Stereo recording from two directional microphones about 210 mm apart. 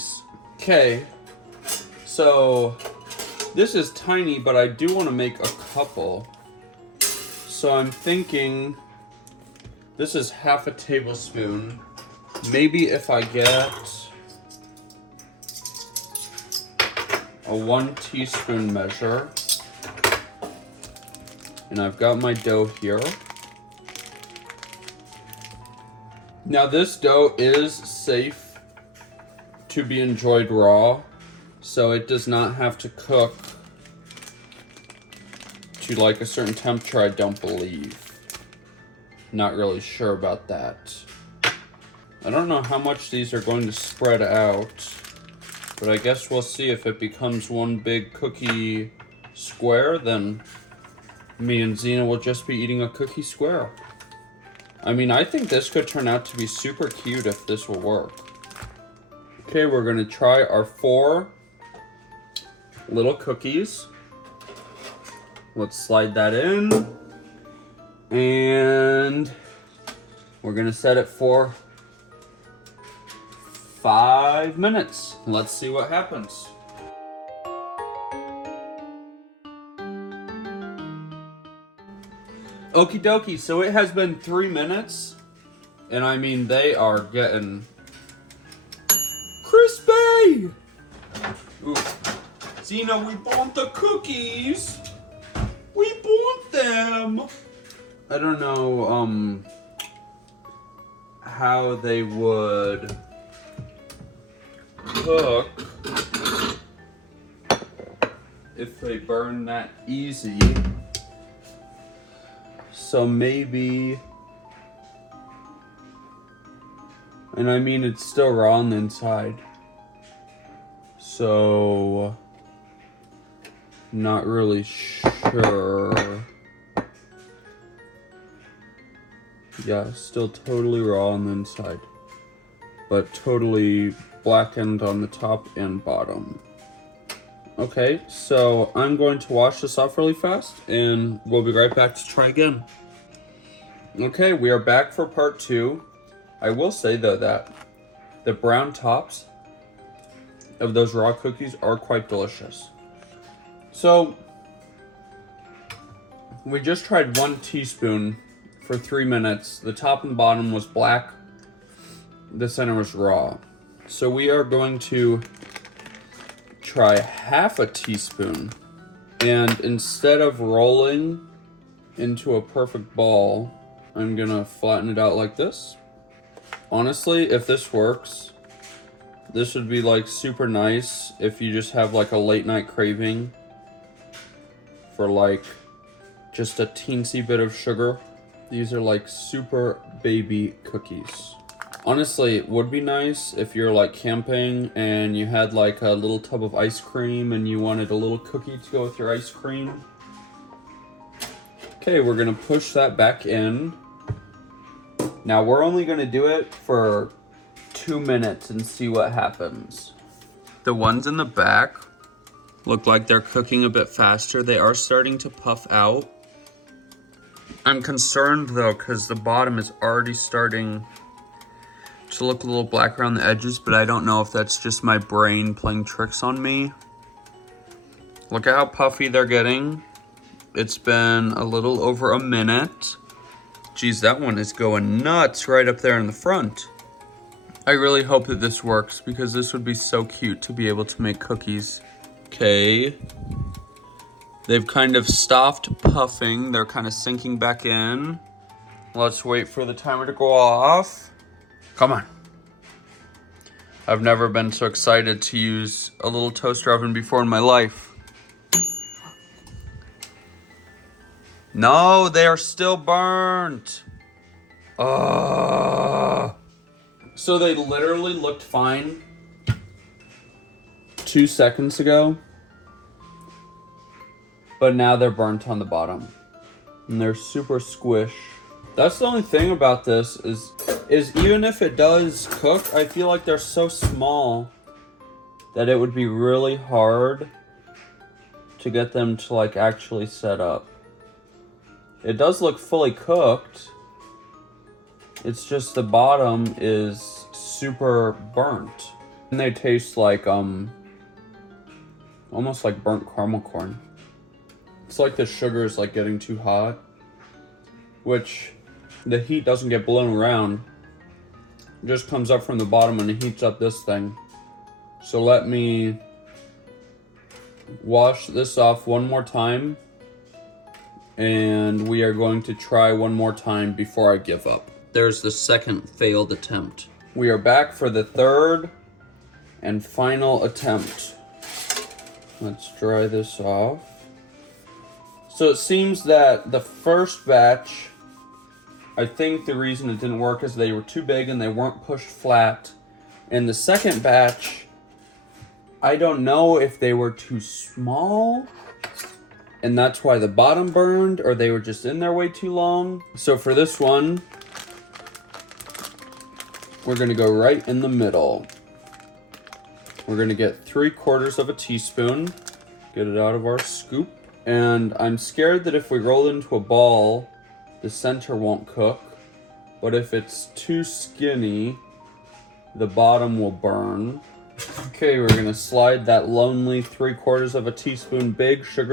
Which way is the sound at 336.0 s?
20° left (ahead or behind).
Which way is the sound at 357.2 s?
20° left (ahead or behind).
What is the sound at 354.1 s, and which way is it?
Music, centre (ahead or behind).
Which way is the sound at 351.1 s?
15° left (ahead or behind).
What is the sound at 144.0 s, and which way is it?
Speech, 20° left (ahead or behind).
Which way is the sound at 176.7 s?
20° left (ahead or behind).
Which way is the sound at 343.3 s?
20° left (ahead or behind).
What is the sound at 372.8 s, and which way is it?
Speech, 20° left (ahead or behind).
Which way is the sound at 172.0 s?
20° left (ahead or behind).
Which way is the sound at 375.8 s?
25° left (ahead or behind).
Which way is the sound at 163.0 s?
20° left (ahead or behind).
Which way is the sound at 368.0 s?
15° left (ahead or behind).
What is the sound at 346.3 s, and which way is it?
Speech, 15° left (ahead or behind).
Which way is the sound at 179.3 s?
20° left (ahead or behind).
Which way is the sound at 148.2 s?
15° left (ahead or behind).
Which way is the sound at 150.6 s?
15° left (ahead or behind).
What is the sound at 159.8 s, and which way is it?
Speech, 90° left.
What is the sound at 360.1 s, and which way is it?
Speech, 20° left (ahead or behind).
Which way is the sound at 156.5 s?
15° left (ahead or behind).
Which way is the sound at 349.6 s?
20° left (ahead or behind).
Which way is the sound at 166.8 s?
20° left (ahead or behind).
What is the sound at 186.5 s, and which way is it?
Speech, 20° left (ahead or behind).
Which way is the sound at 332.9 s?
20° left (ahead or behind).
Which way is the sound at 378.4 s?
15° left (ahead or behind).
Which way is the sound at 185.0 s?
20° left (ahead or behind).